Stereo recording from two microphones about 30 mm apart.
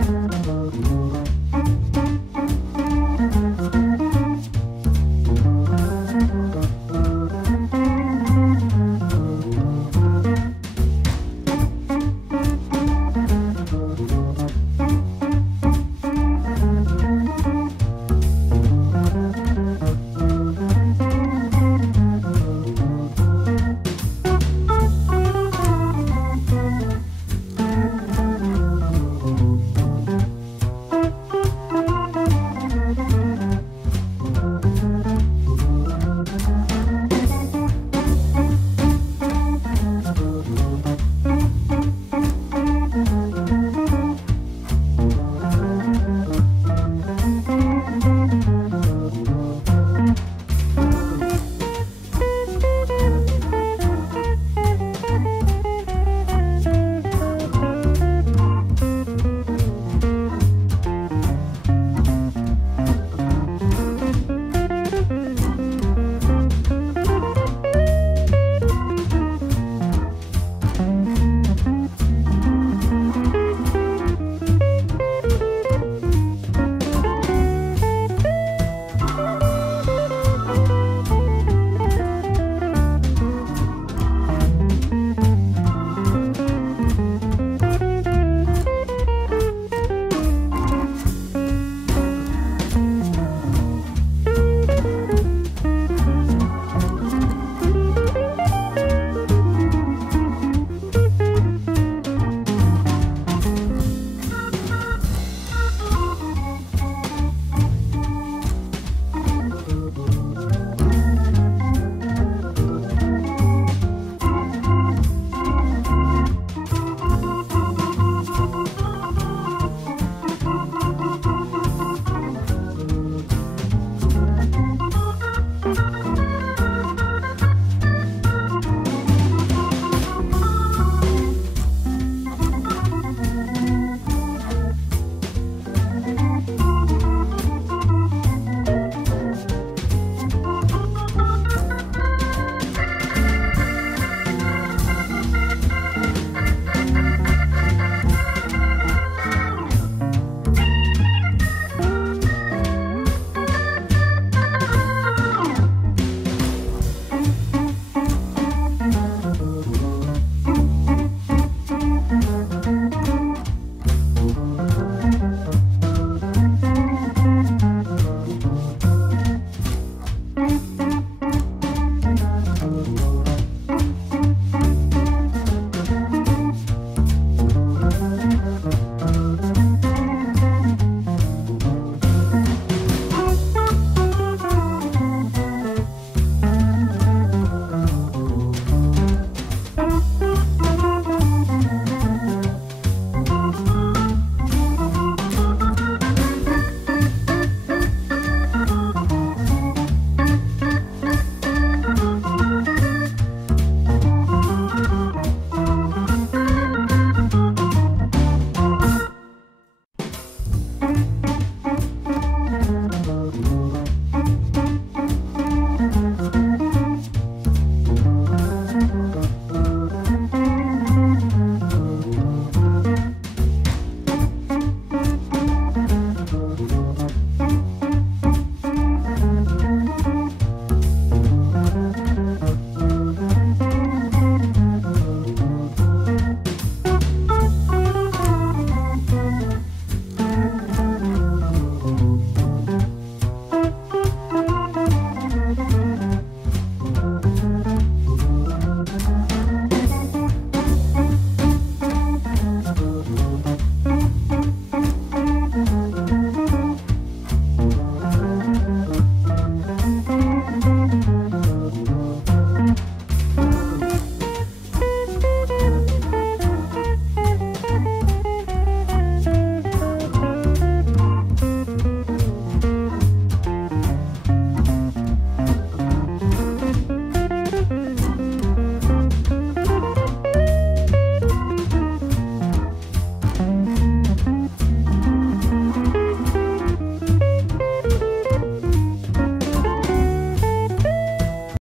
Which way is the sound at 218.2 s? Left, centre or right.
Centre.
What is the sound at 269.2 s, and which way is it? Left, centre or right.
Music, centre.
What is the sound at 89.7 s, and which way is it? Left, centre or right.
Music, centre.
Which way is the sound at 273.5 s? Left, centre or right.
Centre.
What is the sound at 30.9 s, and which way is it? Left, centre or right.
Music, centre.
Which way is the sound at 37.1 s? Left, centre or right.
Left.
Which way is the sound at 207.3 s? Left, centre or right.
Centre.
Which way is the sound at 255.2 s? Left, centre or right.
Centre.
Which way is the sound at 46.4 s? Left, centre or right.
Centre.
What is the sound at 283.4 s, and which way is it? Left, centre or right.
Music, centre.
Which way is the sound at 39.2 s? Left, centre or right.
Centre.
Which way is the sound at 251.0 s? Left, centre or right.
Centre.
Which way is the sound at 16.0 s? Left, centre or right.
Centre.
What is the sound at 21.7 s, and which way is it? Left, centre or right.
Organ, centre.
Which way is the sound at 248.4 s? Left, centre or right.
Centre.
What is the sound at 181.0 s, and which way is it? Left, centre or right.
Music, centre.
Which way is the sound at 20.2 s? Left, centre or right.
Centre.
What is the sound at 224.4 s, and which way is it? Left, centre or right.
Music, centre.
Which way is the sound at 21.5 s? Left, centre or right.
Centre.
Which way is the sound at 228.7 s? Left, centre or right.
Centre.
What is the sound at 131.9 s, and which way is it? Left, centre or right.
Music, centre.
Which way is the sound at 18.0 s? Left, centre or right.
Centre.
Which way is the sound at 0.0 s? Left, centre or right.
Centre.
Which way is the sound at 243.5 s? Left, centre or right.
Centre.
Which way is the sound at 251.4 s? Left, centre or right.
Centre.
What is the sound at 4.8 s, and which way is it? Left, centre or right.
Organ, centre.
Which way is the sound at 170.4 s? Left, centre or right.
Centre.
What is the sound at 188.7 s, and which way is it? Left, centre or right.
Music, centre.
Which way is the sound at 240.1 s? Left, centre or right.
Centre.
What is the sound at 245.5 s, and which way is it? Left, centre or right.
Organ, centre.